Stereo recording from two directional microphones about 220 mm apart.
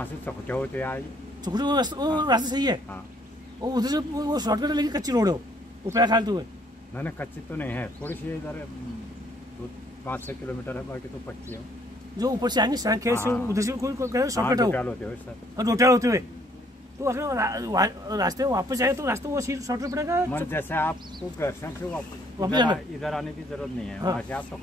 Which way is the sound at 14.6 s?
5° left (ahead or behind).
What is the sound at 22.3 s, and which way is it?
Speech, 20° right (ahead or behind).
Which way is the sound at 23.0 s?
Centre (ahead or behind).